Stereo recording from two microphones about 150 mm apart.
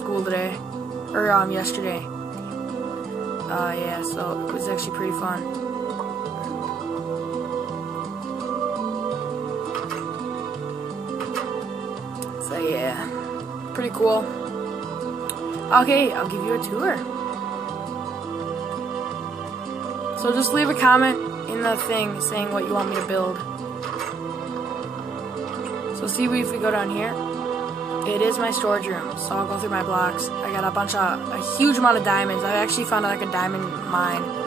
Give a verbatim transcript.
school today, or um yesterday. Uh, yeah, so it was actually pretty fun. So yeah, pretty cool. Okay, I'll give you a tour. So just leave a comment in the thing saying what you want me to build. So see if we go down here. It is my storage room, so I'll go through my blocks. I got a bunch of, a huge amount of diamonds. I actually found like a diamond mine.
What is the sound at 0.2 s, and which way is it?
Speech, 15° left (ahead or behind).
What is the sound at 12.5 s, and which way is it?
Music, 15° left (ahead or behind).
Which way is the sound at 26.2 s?
10° left (ahead or behind).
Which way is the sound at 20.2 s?
15° left (ahead or behind).